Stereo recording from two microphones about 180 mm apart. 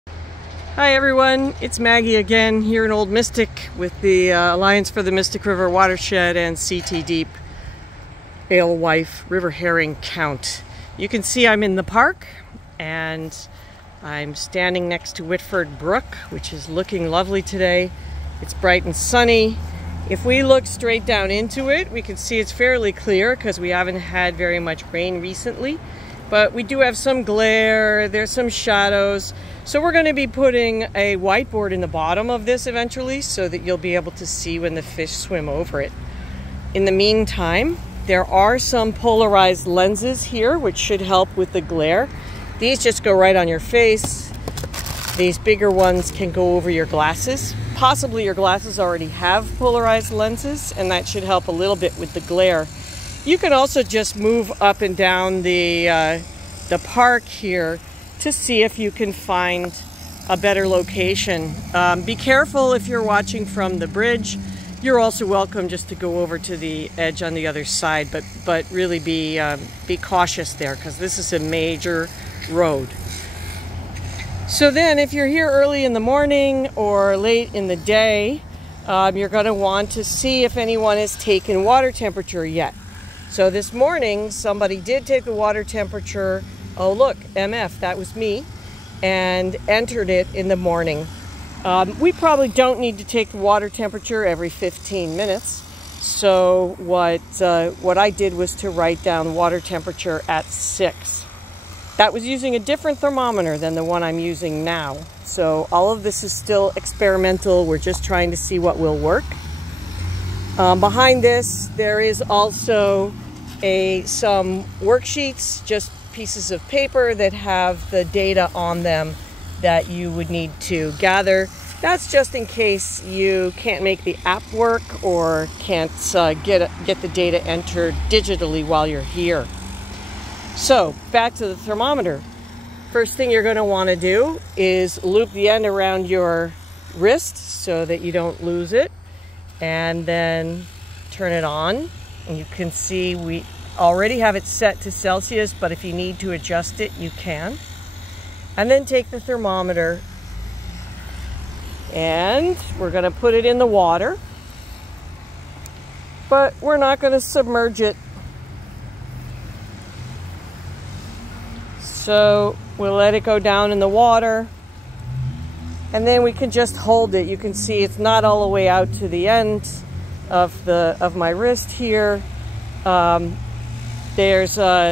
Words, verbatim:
Hi everyone, it's Maggie again here in Old Mystic with the uh, Alliance for the Mystic River Watershed and C T Deep Alewife River Herring Count. You can see I'm in the park and I'm standing next to Whitford Brook, which is looking lovely today. It's bright and sunny. If we look straight down into it, we can see it's fairly clear because we haven't had very much rain recently. But we do have some glare, there's some shadows. So we're going to be putting a whiteboard in the bottom of this eventually so that you'll be able to see when the fish swim over it. In the meantime, there are some polarized lenses here which should help with the glare. These just go right on your face. These bigger ones can go over your glasses. Possibly your glasses already have polarized lenses, and that should help a little bit with the glare. You can also just move up and down the, uh, the park here to see if you can find a better location. Um, be careful if you're watching from the bridge. You're also welcome just to go over to the edge on the other side, but, but really be, um, be cautious there because this is a major road. So then if you're here early in the morning or late in the day, um, you're going to want to see if anyone has taken water temperature yet. So this morning somebody did take the water temperature. Oh look, M F, that was me, and entered it in the morning. Um, we probably don't need to take the water temperature every fifteen minutes. So what, uh, what I did was to write down water temperature at six. That was using a different thermometer than the one I'm using now. So all of this is still experimental. We're just trying to see what will work. Um, behind this, there is also a, some worksheets, just pieces of paper that have the data on them that you would need to gather. That's just in case you can't make the app work or can't uh, get, get the data entered digitally while you're here. So back to the thermometer. First thing you're going to want to do is loop the end around your wrist so that you don't lose it, and then turn it on. And you can see we already have it set to Celsius, but if you need to adjust it, you can. And then take the thermometer and we're going to put it in the water, but we're not going to submerge it. So we'll let it go down in the water, and then we can just hold it. You can see it's not all the way out to the end of the of my wrist here. Um, there's a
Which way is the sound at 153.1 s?
10° right (ahead or behind).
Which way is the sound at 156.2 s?
15° right (ahead or behind).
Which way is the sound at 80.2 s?
5° right (ahead or behind).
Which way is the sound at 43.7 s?
Centre (ahead or behind).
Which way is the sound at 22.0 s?
Centre (ahead or behind).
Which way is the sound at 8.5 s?
10° right (ahead or behind).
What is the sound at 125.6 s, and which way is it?
Speech, 5° right (ahead or behind).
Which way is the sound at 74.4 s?
5° right (ahead or behind).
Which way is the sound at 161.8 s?
15° right (ahead or behind).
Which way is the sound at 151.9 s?
10° right (ahead or behind).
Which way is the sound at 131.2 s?
5° right (ahead or behind).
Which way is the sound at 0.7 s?
10° left (ahead or behind).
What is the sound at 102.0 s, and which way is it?
Speech, 10° right (ahead or behind).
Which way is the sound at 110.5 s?
15° right (ahead or behind).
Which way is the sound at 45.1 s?
Centre (ahead or behind).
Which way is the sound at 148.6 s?
10° right (ahead or behind).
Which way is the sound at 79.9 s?
20° left (ahead or behind).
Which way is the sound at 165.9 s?
15° right (ahead or behind).